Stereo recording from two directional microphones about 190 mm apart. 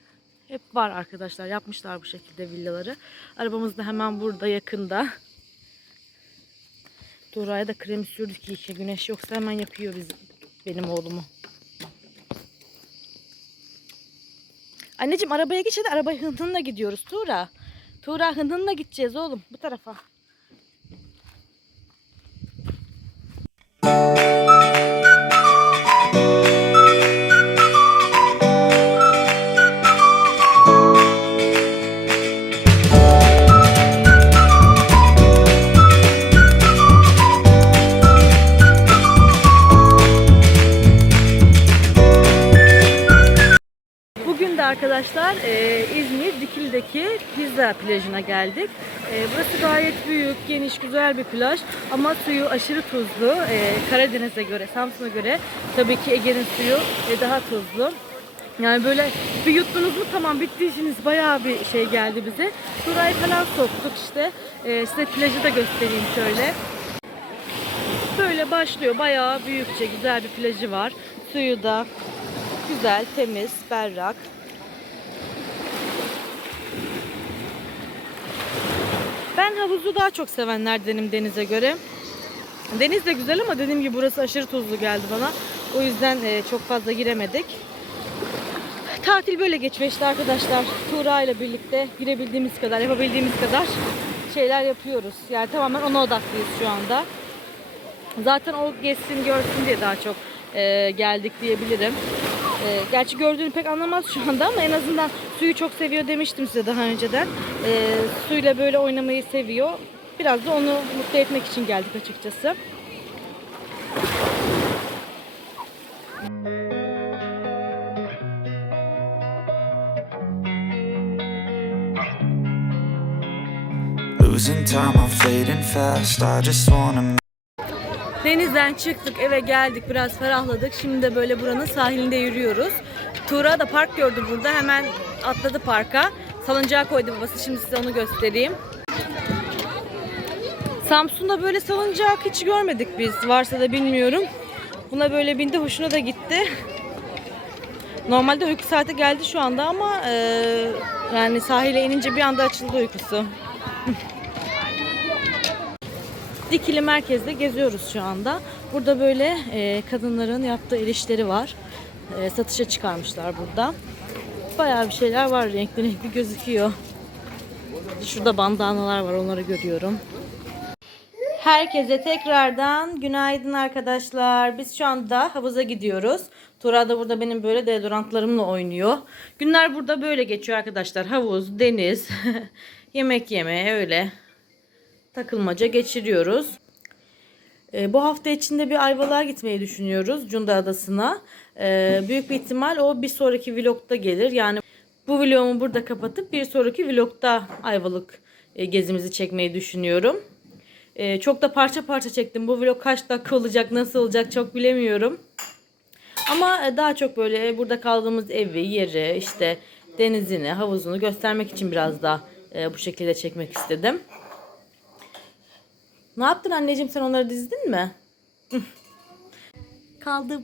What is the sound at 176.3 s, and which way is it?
Speech, 5° left (ahead or behind).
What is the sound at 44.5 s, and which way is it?
Speech, 10° right (ahead or behind).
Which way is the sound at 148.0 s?
5° right (ahead or behind).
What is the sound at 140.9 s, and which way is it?
Speech, 5° right (ahead or behind).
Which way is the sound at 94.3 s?
15° right (ahead or behind).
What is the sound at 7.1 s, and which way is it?
Speech, 15° right (ahead or behind).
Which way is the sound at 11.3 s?
65° right (ahead or behind).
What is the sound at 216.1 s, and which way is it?
Speech, 10° left (ahead or behind).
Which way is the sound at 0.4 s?
10° right (ahead or behind).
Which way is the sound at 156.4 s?
5° left (ahead or behind).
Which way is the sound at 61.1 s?
10° right (ahead or behind).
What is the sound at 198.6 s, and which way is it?
Speech, 5° left (ahead or behind).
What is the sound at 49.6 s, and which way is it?
Speech, 15° right (ahead or behind).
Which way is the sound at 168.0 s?
Centre (ahead or behind).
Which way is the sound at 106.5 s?
10° right (ahead or behind).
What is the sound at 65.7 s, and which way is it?
Speech, 30° right (ahead or behind).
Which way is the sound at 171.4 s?
5° left (ahead or behind).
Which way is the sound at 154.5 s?
35° left (ahead or behind).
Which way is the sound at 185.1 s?
Centre (ahead or behind).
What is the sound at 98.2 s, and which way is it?
Speech, 20° right (ahead or behind).